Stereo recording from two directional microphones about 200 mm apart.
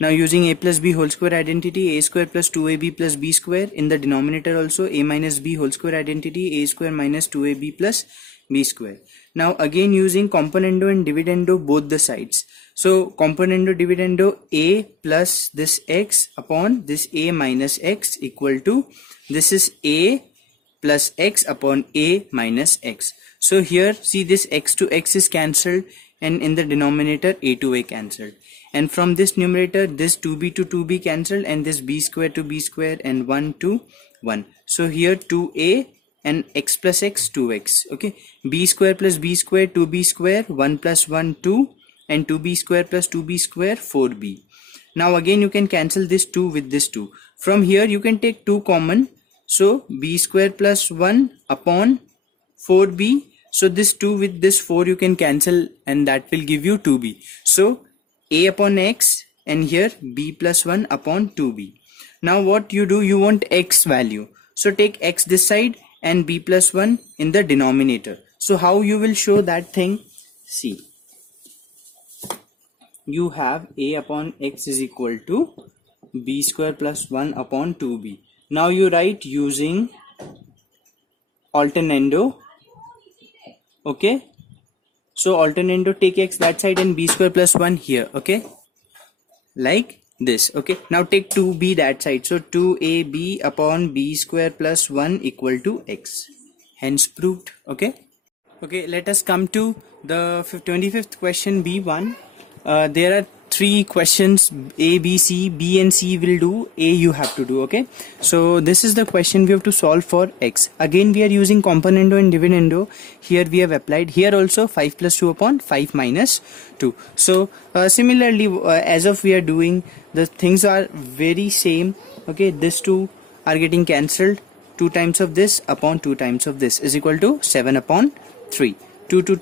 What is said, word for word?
Now using a plus b whole square identity, a square plus two a b plus b square, in the denominator also a minus b whole square identity, a square minus two a b plus b square. Now again using componendo and dividendo both the sides. So componendo dividendo, a plus this x upon this a minus x equal to, this is a plus x upon a minus x. So here see, this x to x is cancelled, and in the denominator a to a cancelled, and from this numerator this two b to two b cancelled, and this b square to b square, and one to one. So here two a and x plus x, two x. Okay, b square plus b square, two b square, one plus one, two, and two b square plus two b square, four b. Now again you can cancel this two with this two. From here you can take two common, so b square plus one upon four b. So this two with this four you can cancel, and that will give you two b. So a upon x, and here b plus one upon two b. Now what you do, you want x value, so take x this side and b plus one in the denominator. So how you will show that thing? See, you have a upon x is equal to b square plus one upon two b. Now you write using alternando. Okay, so alternando, take x that side and b square plus one here. Okay, like this. Okay, now take two b that side, so two a b upon b square plus one equal to x, hence proved. Okay, okay, let us come to the twenty-fifth question, b one. Uh, there are three questions, a, b, c. B and c will do, a you have to do. Okay, so this is the question we have to solve for x. Again we are using componendo and dividendo. Here we have applied, here also five plus two upon five minus two. So uh, similarly uh, as of we are doing, the things are very same. Okay, this two are getting cancelled, two times of this upon two times of this is equal to seven upon three. two to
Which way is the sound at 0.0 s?
50° left (ahead or behind).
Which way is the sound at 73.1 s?
30° left (ahead or behind).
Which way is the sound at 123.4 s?
50° left (ahead or behind).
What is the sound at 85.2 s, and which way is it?
Speech, 30° left (ahead or behind).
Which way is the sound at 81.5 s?
30° left (ahead or behind).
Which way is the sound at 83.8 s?
35° left (ahead or behind).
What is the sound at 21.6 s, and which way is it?
Speech, 55° left (ahead or behind).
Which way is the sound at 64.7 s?
50° left (ahead or behind).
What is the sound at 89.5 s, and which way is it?
Speech, 55° left (ahead or behind).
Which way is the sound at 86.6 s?
35° left (ahead or behind).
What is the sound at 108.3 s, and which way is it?
Speech, 50° left (ahead or behind).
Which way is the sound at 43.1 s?
50° left (ahead or behind).